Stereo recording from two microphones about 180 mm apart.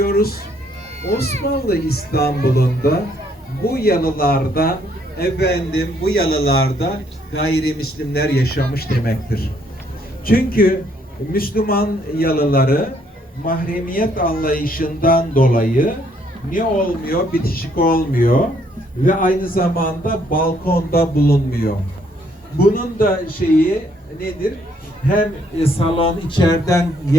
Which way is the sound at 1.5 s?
60° left (ahead or behind).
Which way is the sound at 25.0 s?
45° left (ahead or behind).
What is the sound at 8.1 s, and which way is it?
A man's voice, 60° left (ahead or behind).